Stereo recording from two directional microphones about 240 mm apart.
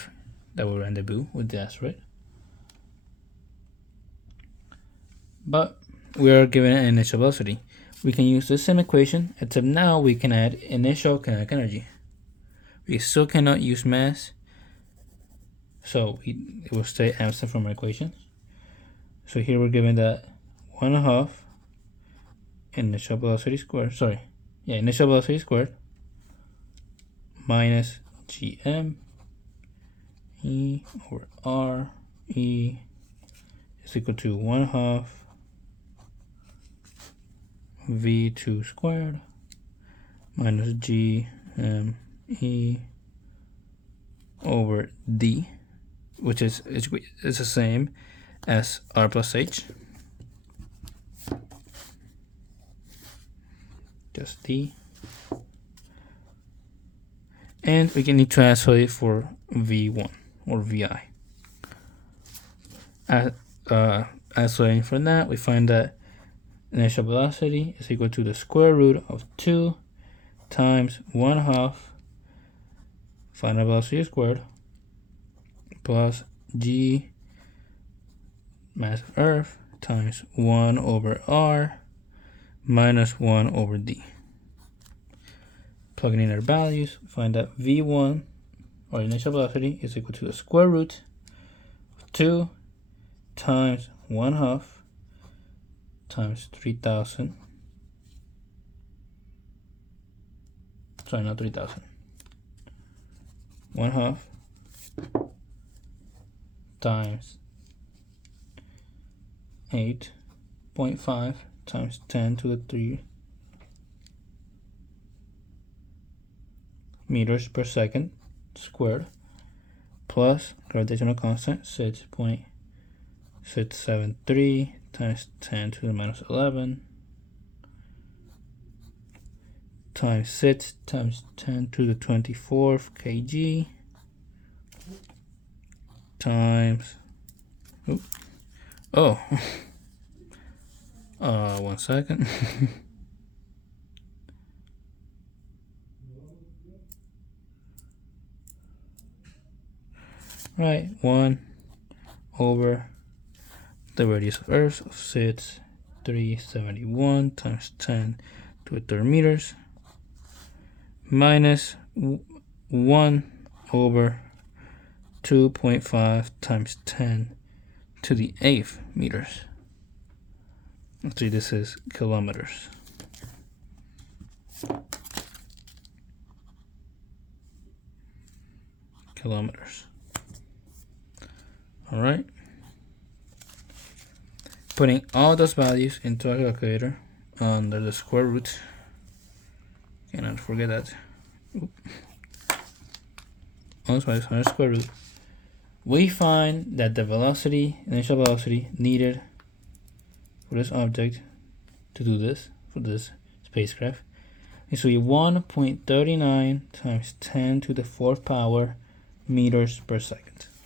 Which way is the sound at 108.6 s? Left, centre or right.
Left.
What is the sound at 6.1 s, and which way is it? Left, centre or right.
Speech, left.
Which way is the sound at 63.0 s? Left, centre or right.
Left.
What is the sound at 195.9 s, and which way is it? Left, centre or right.
Speech, left.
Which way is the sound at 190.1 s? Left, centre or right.
Left.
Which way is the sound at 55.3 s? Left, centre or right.
Centre.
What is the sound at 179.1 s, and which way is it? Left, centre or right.
Speech, left.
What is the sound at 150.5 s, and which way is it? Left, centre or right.
Speech, left.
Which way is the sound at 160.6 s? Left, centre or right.
Left.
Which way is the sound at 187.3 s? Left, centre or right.
Left.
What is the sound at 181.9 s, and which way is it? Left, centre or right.
Speech, left.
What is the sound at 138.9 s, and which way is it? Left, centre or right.
Speech, left.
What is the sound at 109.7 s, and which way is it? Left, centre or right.
Speech, left.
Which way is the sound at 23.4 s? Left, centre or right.
Left.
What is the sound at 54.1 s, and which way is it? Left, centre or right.
Speech, left.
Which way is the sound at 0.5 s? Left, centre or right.
Left.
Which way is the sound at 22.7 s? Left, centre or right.
Left.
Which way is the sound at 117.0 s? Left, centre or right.
Left.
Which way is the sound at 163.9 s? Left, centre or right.
Left.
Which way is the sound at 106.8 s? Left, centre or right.
Left.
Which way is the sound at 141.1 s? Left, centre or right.
Left.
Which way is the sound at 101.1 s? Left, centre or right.
Left.